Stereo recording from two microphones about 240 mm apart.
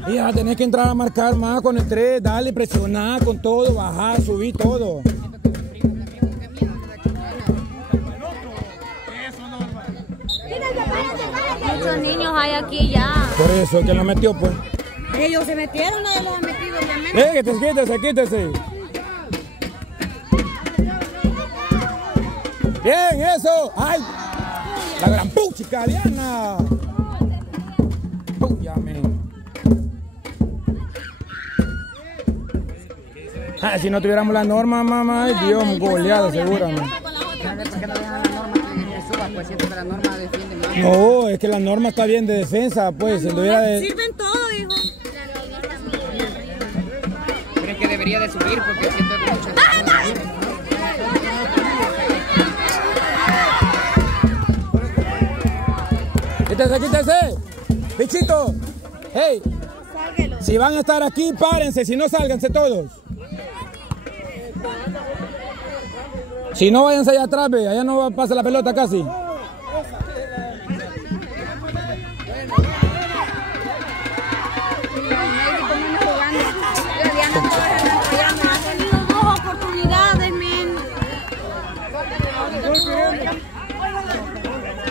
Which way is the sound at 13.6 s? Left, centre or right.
Right.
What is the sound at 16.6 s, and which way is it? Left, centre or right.
Chatter, left.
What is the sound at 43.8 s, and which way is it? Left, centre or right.
Music, left.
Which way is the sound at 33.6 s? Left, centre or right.
Centre.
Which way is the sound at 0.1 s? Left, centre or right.
Right.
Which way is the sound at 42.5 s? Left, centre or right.
Centre.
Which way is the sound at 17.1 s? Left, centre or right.
Right.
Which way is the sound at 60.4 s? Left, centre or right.
Right.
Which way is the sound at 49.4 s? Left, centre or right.
Right.